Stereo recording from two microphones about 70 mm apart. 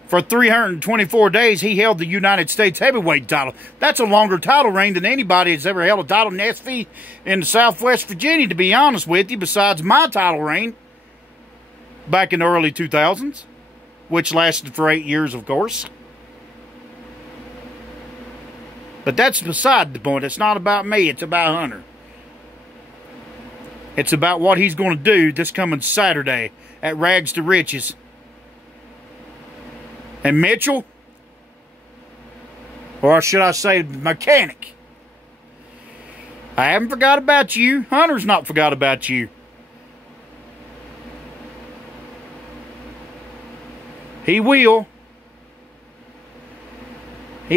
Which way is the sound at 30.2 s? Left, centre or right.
Centre.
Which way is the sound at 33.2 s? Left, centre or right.
Right.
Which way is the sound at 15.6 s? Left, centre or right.
Centre.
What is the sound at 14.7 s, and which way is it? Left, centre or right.
Speech, right.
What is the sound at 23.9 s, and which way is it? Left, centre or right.
A man's voice, centre.